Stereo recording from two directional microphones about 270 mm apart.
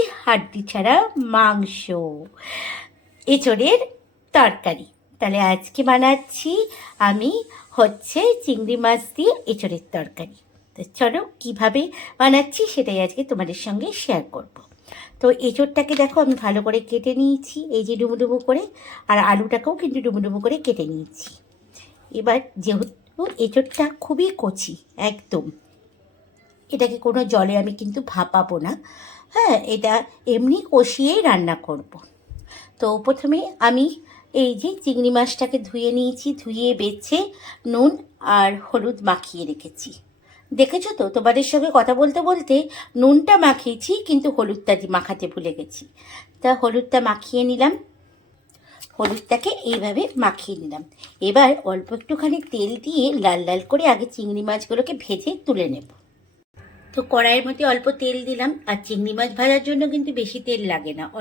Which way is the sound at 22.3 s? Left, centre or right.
Centre.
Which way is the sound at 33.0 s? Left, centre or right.
Centre.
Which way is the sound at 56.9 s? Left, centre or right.
Centre.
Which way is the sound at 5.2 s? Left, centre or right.
Centre.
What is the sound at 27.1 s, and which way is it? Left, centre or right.
Speech, centre.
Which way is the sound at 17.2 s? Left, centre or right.
Left.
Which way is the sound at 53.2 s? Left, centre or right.
Centre.